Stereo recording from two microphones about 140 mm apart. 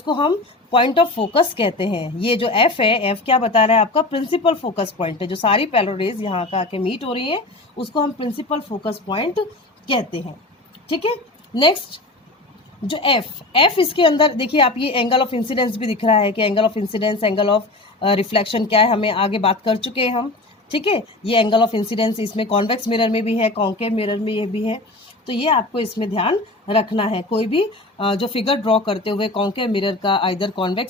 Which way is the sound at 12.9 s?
40° left (ahead or behind).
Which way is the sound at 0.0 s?
35° left (ahead or behind).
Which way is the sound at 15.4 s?
40° left (ahead or behind).